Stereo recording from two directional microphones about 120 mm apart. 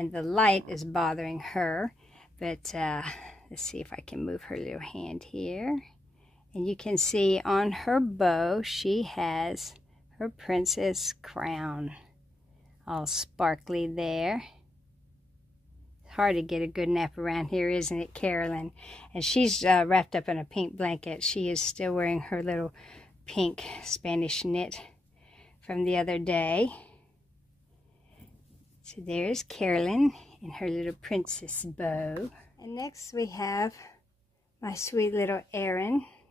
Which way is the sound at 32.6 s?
30° left (ahead or behind).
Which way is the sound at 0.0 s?
5° left (ahead or behind).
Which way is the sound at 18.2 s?
10° left (ahead or behind).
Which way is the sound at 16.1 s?
5° right (ahead or behind).